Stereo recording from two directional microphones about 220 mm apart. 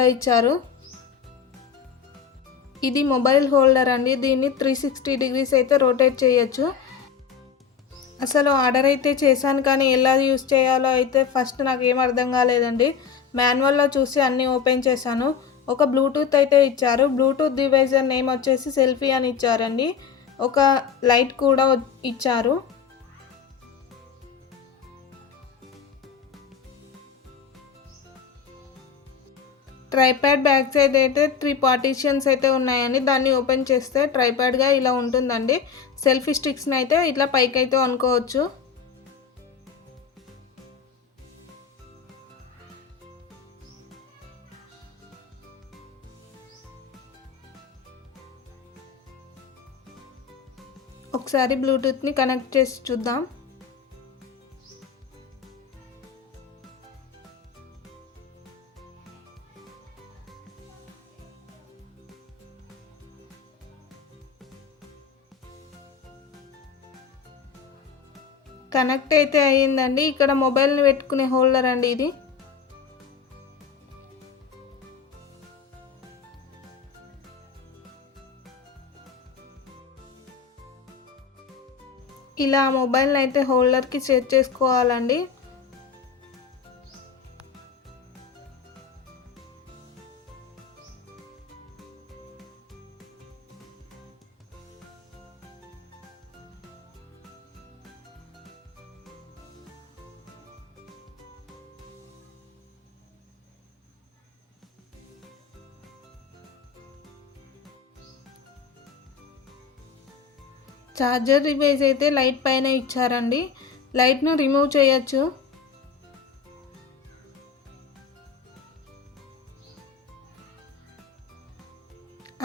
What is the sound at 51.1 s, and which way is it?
A woman's voice, 15° left (ahead or behind).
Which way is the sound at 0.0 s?
15° left (ahead or behind).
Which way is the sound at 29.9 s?
15° left (ahead or behind).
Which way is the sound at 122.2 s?
15° left (ahead or behind).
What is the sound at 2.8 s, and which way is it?
A woman's voice, 15° left (ahead or behind).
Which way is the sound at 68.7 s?
15° left (ahead or behind).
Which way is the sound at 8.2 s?
15° left (ahead or behind).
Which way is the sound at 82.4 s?
15° left (ahead or behind).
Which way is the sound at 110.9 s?
15° left (ahead or behind).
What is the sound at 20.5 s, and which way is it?
A woman's voice, 15° left (ahead or behind).